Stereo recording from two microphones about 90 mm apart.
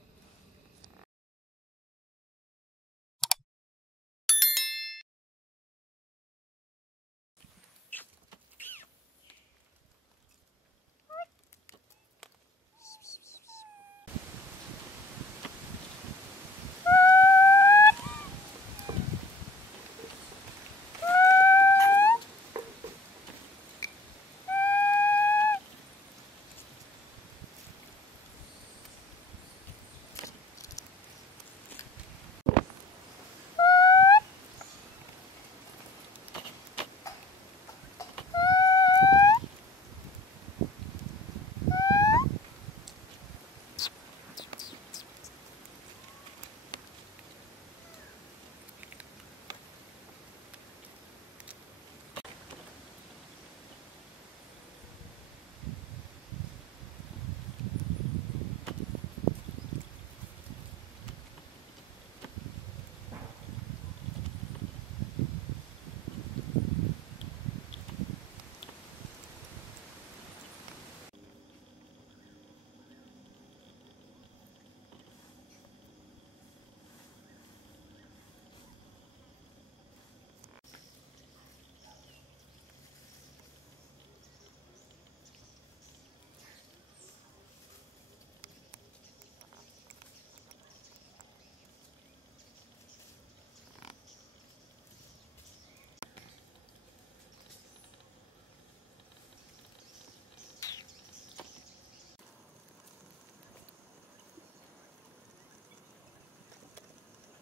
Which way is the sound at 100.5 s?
40° left (ahead or behind).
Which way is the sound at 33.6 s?
50° left (ahead or behind).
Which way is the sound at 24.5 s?
20° left (ahead or behind).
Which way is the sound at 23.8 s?
45° left (ahead or behind).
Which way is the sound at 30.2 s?
35° left (ahead or behind).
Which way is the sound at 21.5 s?
25° left (ahead or behind).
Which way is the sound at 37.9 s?
45° left (ahead or behind).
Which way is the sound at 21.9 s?
25° left (ahead or behind).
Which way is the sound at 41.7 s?
40° left (ahead or behind).